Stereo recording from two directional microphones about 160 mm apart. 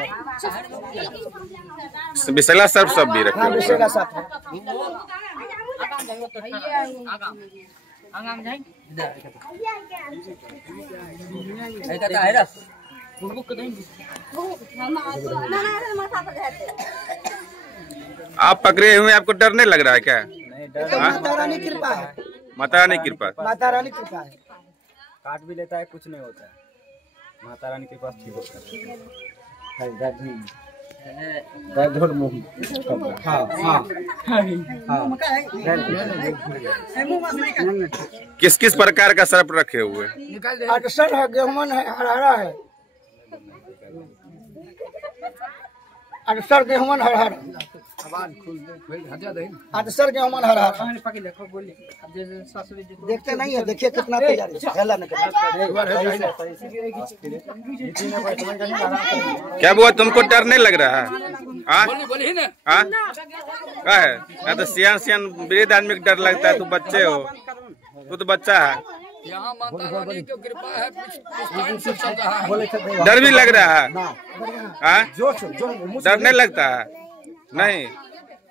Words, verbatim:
विशेला Surf सब भी रखे हैं। विशेला सर्फ आप पकड़े हुए, आपको डर नहीं लग रहा है क्या? नहीं डर, तो माता रानी कृपा है। माता रानी कृपा माता रानी कृपा है। काट भी लेता है, कुछ नहीं होता है, माता रानी के पास ठीक होता है। किस किस प्रकार का सर्प रखे हुए? अटसन है, गेहूं है, हरहरा है। अटसर गेहूं हरहरा, अटसर गेहूं हरहरा। देखते नहीं है, देखिए कितना तैयार है। क्या बुआ तुमको डर नहीं लग रहा है? हाँ क्या है? या तो सियान सियान वृद्ध आदमी को डर लगता है, तू बच्चे हो, तू तो बच्चा है। यहाँ माता रानी की कृपा है, से चल रहा है। डर भी लग रहा है? हाँ डर नहीं लगता है? नहीं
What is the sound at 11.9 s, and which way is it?
Speech, 70° left (ahead or behind).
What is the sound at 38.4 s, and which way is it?
Speech, 10° left (ahead or behind).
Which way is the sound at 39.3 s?
10° left (ahead or behind).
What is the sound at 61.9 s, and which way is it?
Speech, 40° left (ahead or behind).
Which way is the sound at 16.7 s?
90° left.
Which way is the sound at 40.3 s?
20° left (ahead or behind).